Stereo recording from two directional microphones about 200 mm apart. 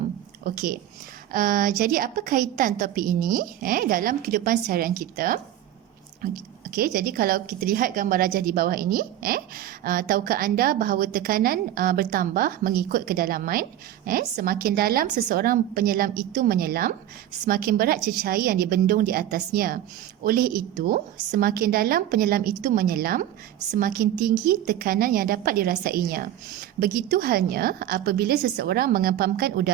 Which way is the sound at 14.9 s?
45° right (ahead or behind).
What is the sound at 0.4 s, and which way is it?
A woman's voice, 45° right (ahead or behind).